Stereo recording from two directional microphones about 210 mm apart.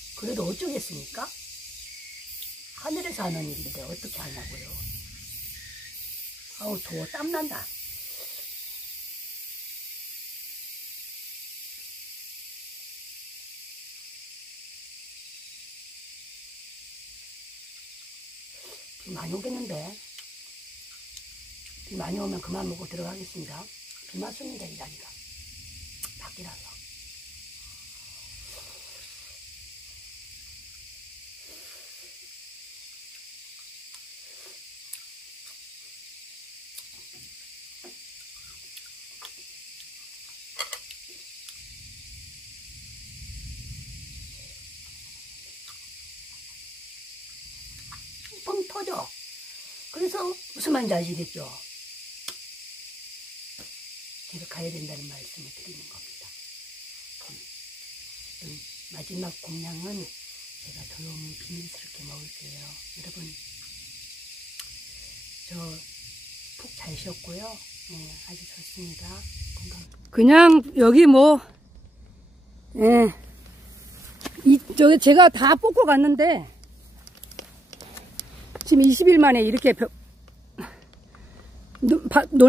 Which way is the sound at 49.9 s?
Centre (ahead or behind).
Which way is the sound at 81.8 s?
10° right (ahead or behind).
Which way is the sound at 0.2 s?
Centre (ahead or behind).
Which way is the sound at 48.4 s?
Centre (ahead or behind).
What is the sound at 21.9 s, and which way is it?
Speech, centre (ahead or behind).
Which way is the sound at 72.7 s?
10° right (ahead or behind).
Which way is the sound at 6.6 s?
Centre (ahead or behind).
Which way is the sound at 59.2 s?
Centre (ahead or behind).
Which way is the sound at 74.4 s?
20° right (ahead or behind).